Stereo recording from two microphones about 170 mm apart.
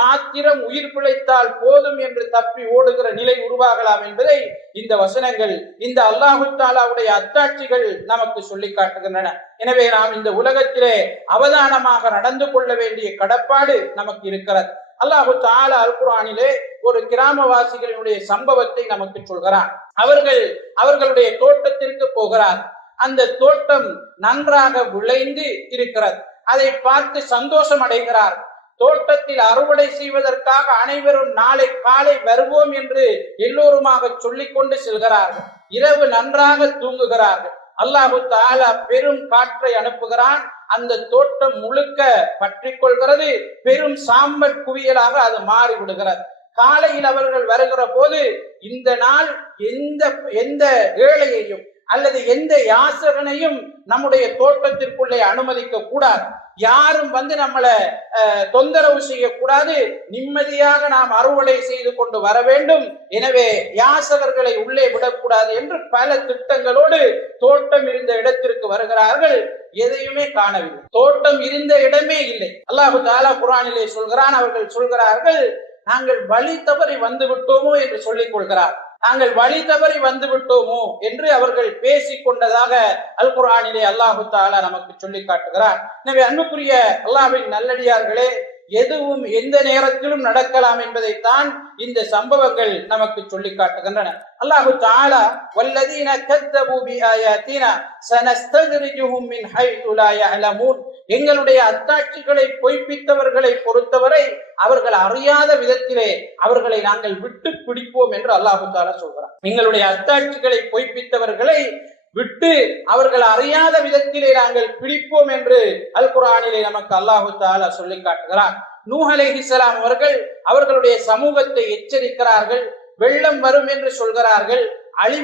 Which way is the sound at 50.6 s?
30° right (ahead or behind).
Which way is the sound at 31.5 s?
30° right (ahead or behind).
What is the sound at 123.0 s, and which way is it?
A man's voice, 25° right (ahead or behind).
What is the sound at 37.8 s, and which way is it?
A man's voice, 30° right (ahead or behind).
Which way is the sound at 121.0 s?
25° right (ahead or behind).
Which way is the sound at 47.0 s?
30° right (ahead or behind).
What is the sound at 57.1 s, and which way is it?
A man's voice, 25° right (ahead or behind).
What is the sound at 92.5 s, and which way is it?
A man's voice, 30° right (ahead or behind).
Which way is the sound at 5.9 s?
35° right (ahead or behind).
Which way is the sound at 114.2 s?
25° right (ahead or behind).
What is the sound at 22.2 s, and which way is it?
A man's voice, 30° right (ahead or behind).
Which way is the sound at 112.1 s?
20° right (ahead or behind).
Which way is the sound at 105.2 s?
25° right (ahead or behind).